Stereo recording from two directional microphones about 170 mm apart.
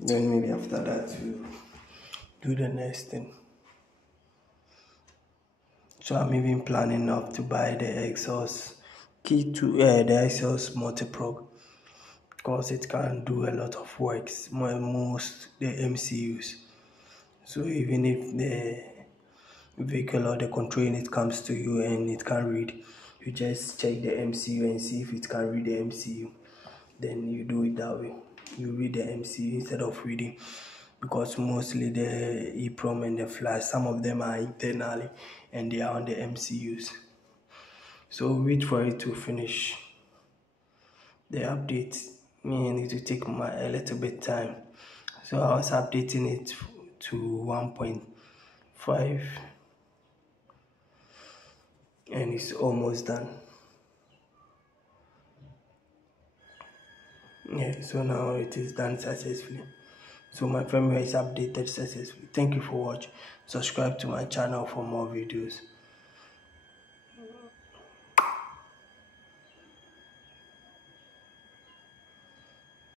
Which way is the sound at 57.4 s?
10° left (ahead or behind).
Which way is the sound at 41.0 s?
10° left (ahead or behind).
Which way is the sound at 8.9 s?
40° left (ahead or behind).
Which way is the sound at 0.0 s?
15° left (ahead or behind).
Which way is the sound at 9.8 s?
20° left (ahead or behind).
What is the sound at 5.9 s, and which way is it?
A man's voice, 5° left (ahead or behind).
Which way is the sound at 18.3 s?
5° left (ahead or behind).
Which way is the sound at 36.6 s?
5° left (ahead or behind).